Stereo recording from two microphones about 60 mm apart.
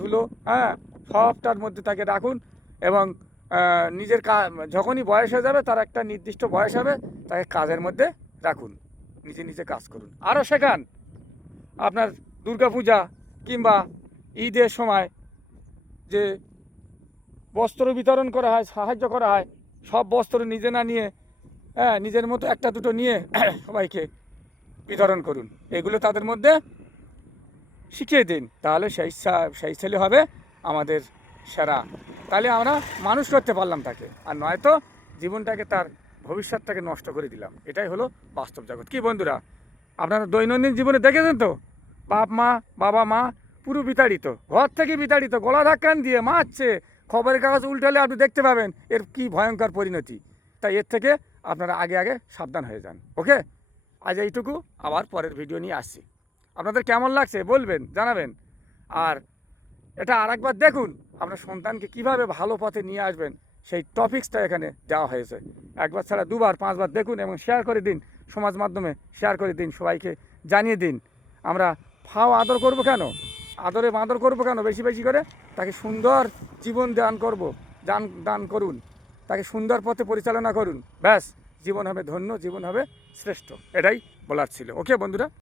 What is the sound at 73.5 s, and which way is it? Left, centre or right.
Speech, right.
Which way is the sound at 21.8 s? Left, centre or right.
Right.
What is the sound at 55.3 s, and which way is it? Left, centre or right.
Speech, right.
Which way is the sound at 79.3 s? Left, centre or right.
Right.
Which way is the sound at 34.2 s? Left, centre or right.
Right.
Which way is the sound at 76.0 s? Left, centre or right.
Right.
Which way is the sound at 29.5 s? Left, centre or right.
Right.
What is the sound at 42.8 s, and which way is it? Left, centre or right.
Speech, right.